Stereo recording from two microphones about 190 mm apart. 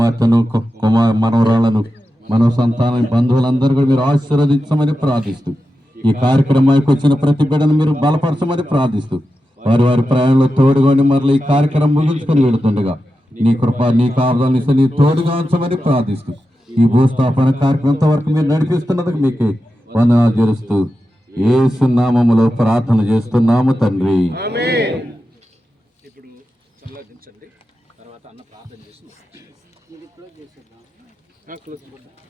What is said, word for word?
కుమార్తెను కుమార్ మనవరాలను మన సంతానం బంధువులందరూ కూడా మీరు ఆశీర్వదించమని ప్రార్థిస్తూ ఈ కార్యక్రమానికి వచ్చిన ప్రతి బిడ్డను మీరు బలపరచమని ప్రార్థిస్తూ వారి వారి ప్రయాణంలో తోడుగాని మరలా ఈ కార్యక్రమం ముగించుకొని వెళుతుండగా నీ కృప నీ కావాలని నీ తోడుగా ఉంచమని ప్రార్థిస్తూ ఈ భూస్థాపన కార్యక్రమం వరకు మీరు నడిపిస్తున్నందుకు మీకే వందనాలు చేస్తూ యేసు నామములో ప్రార్థన చేస్తున్నాము తండ్రి. ఇప్పుడు తర్వాత అన్న ప్రార్థన చేసి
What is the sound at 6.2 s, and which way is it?
A man's voice, 25° right (ahead or behind).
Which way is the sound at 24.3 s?
60° right (ahead or behind).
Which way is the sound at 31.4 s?
45° right (ahead or behind).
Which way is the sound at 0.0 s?
20° right (ahead or behind).